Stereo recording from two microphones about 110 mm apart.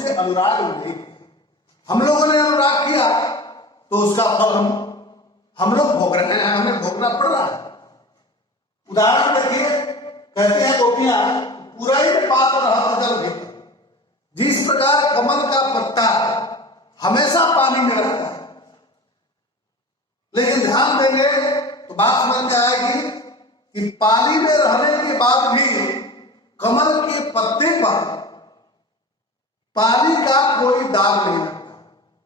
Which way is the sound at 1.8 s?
40° left (ahead or behind).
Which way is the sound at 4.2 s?
40° left (ahead or behind).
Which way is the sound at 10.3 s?
40° left (ahead or behind).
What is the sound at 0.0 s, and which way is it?
A man's voice, 35° left (ahead or behind).